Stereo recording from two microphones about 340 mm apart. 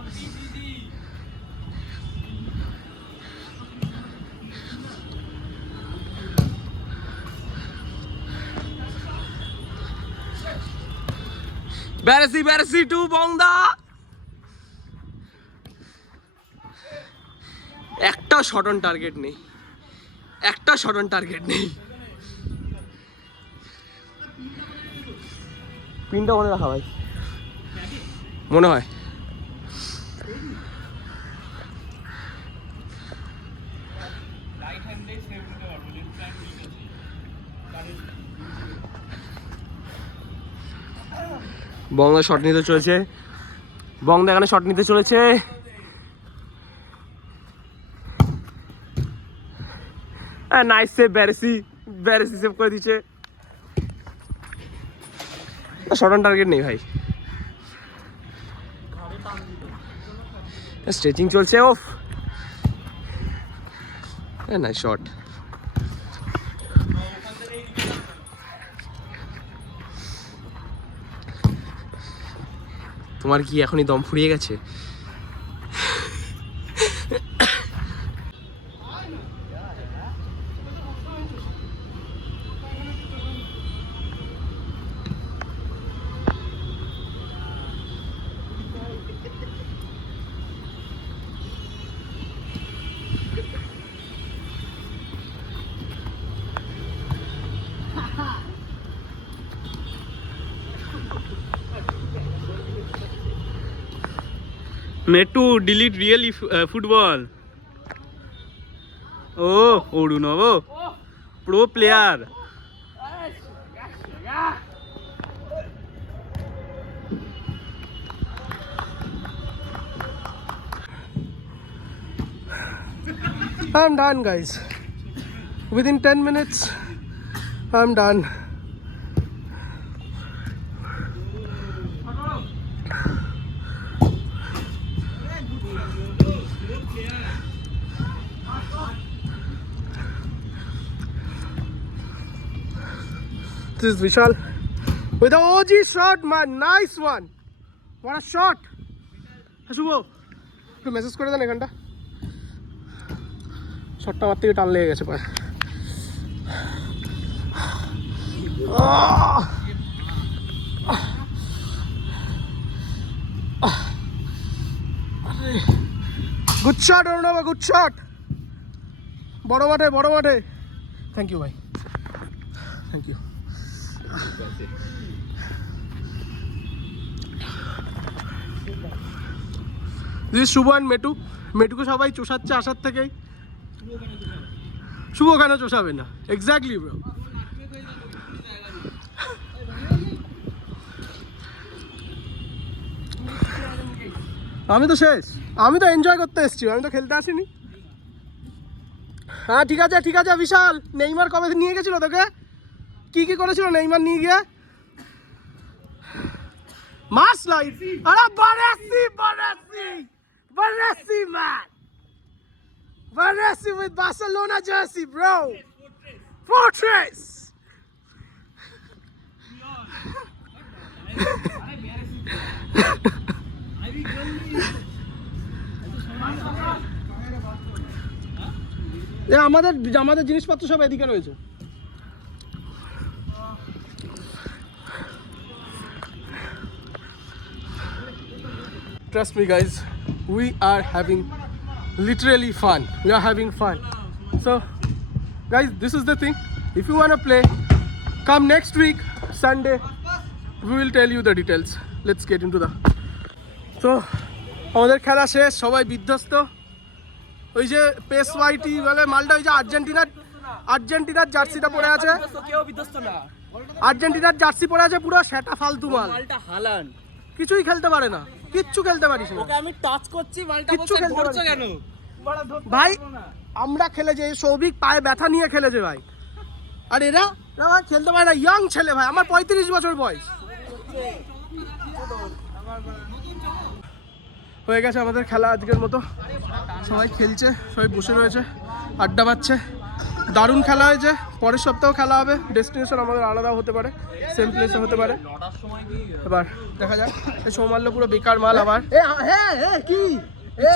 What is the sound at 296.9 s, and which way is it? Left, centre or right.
Speech, centre.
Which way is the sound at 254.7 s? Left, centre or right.
Centre.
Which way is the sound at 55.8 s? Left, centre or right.
Centre.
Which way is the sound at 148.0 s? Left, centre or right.
Centre.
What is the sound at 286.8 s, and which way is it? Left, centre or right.
Speech, centre.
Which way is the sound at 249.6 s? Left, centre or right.
Right.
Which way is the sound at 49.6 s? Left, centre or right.
Centre.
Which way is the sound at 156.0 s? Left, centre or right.
Centre.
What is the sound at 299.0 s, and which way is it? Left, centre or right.
Speech, centre.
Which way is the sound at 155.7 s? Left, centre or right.
Centre.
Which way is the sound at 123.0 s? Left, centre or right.
Right.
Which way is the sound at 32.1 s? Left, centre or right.
Centre.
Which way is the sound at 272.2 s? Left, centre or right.
Centre.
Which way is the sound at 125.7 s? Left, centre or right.
Centre.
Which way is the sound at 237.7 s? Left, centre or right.
Centre.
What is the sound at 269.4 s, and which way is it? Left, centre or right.
Speech, centre.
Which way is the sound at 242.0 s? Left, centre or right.
Centre.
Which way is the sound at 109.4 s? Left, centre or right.
Centre.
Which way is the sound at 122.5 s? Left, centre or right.
Centre.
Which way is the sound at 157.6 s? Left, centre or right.
Centre.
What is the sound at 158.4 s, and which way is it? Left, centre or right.
Speech, centre.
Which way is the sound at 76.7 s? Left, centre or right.
Centre.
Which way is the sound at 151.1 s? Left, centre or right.
Centre.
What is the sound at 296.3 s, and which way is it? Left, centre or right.
Speech, centre.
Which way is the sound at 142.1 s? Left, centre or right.
Centre.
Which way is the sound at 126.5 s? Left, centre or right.
Centre.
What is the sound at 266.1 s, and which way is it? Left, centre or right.
Speech, right.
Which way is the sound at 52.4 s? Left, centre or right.
Centre.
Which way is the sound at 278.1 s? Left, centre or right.
Centre.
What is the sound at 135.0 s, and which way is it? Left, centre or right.
Vehicle, centre.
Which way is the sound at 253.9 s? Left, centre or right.
Centre.